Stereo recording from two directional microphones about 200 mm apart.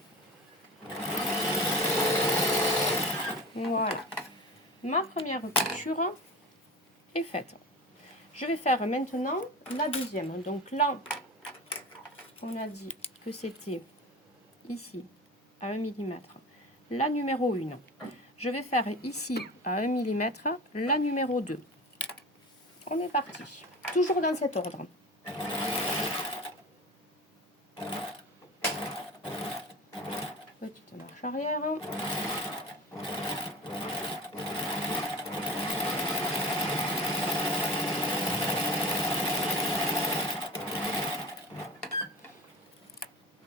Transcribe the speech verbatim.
Voilà. Ma première couture est faite. Je vais faire maintenant la deuxième. Donc là, on a dit que c'était ici à un millimètre la numéro un. Je vais faire ici à un millimètre la numéro deux. On est parti. Toujours dans cet ordre. Petite marche arrière.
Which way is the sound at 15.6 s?
35° left (ahead or behind).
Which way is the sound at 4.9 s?
35° left (ahead or behind).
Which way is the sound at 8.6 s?
35° left (ahead or behind).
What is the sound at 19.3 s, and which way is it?
Speech, 45° left (ahead or behind).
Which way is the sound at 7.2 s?
30° left (ahead or behind).